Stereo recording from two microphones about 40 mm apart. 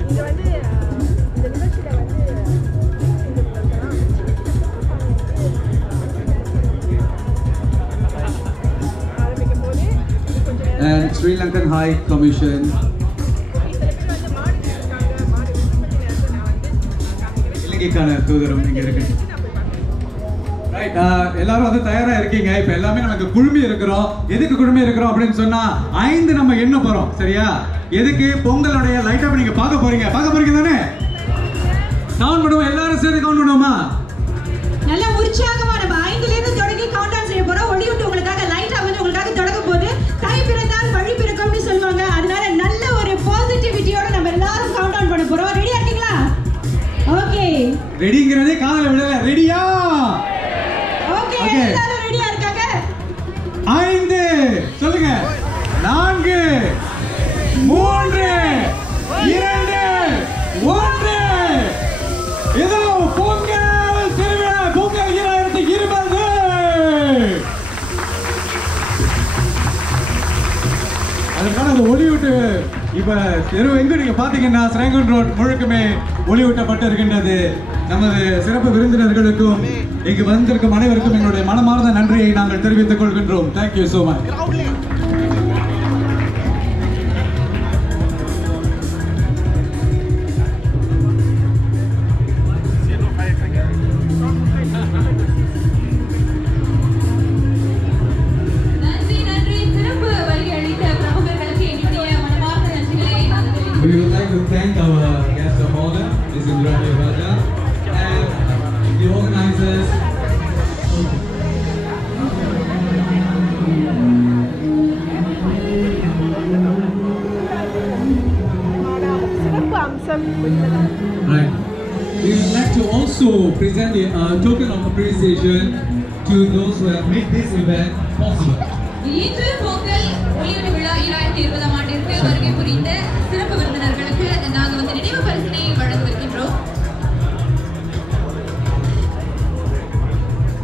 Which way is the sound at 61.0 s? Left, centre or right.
Right.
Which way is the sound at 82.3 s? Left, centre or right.
Centre.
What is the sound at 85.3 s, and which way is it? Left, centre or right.
Music, right.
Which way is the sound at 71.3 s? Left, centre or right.
Right.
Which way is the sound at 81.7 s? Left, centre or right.
Centre.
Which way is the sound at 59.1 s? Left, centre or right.
Right.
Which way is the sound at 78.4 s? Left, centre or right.
Right.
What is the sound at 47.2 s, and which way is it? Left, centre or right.
A woman's voice, right.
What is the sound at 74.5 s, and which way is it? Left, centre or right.
A man's voice, centre.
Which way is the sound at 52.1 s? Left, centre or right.
Right.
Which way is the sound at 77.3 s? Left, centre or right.
Centre.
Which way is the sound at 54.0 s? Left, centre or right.
Right.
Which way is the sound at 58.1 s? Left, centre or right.
Right.